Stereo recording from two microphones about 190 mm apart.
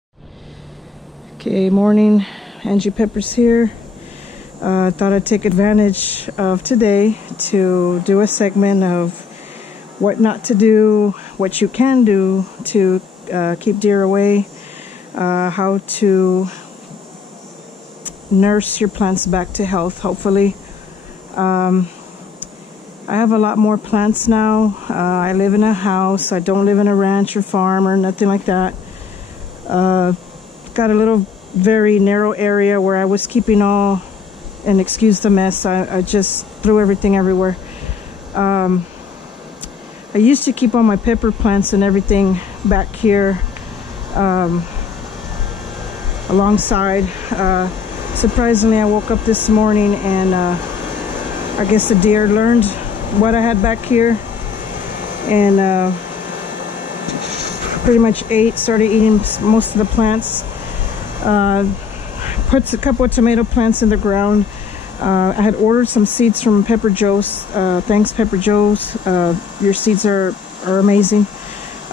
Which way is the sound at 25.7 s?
10° right (ahead or behind).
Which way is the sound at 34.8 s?
30° left (ahead or behind).